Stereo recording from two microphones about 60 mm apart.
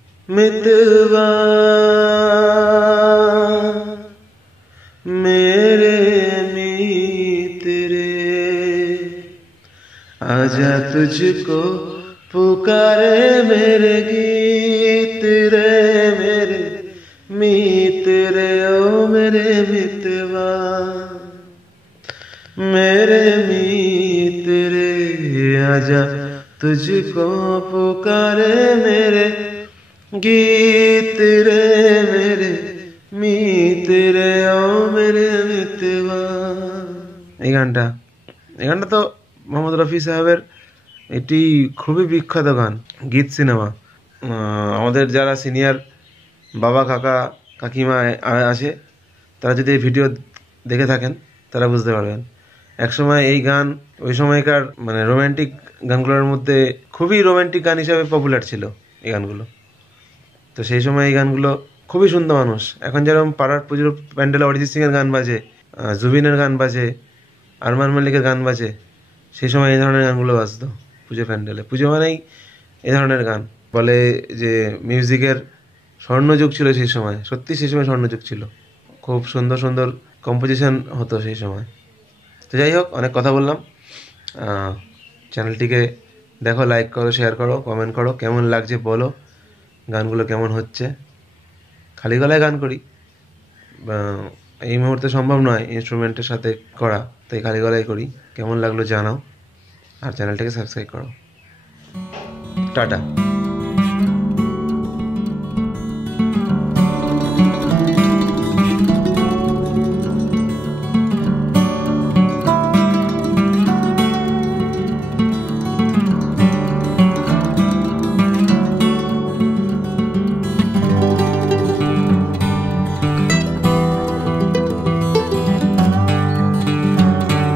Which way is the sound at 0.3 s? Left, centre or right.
Right.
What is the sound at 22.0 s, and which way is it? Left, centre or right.
Mantra, centre.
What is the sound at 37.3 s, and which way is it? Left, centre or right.
Speech, right.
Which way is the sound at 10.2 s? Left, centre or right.
Centre.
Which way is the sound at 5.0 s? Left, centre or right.
Right.